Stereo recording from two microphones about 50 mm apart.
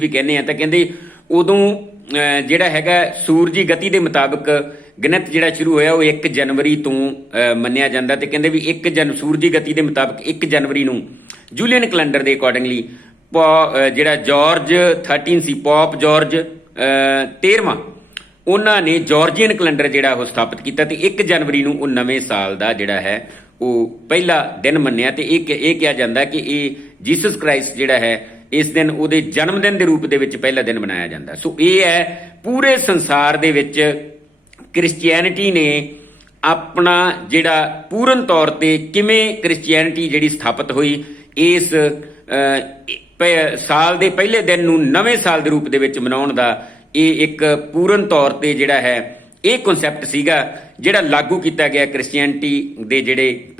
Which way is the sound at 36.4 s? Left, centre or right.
Left.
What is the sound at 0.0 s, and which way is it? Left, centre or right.
A man's voice, left.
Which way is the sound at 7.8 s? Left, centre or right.
Left.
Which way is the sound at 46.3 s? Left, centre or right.
Left.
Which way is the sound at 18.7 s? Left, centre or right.
Left.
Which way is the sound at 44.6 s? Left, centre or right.
Left.